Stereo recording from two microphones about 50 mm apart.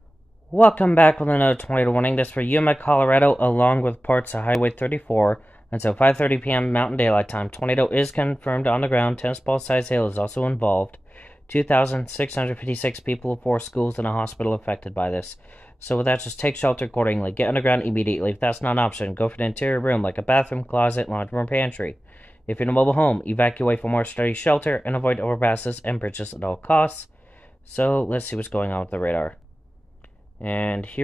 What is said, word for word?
Welcome back with another tornado warning. This for Yuma, Colorado, along with parts of Highway thirty-four. Until five thirty p m Mountain Daylight Time. Tornado is confirmed on the ground. Tennis ball size hail is also involved. two thousand six hundred fifty-six people, four schools, and a hospital affected by this. So with that, just take shelter accordingly. Get underground immediately. If that's not an option, go for an interior room like a bathroom, closet, laundry room, pantry. If you're in a mobile home, evacuate for more sturdy shelter and avoid overpasses and bridges at all costs. So let's see what's going on with the radar. And here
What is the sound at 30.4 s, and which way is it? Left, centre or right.
Speech, left.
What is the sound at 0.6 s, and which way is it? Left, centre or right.
Speech, left.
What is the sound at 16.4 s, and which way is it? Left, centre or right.
Speech, left.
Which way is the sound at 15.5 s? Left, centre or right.
Left.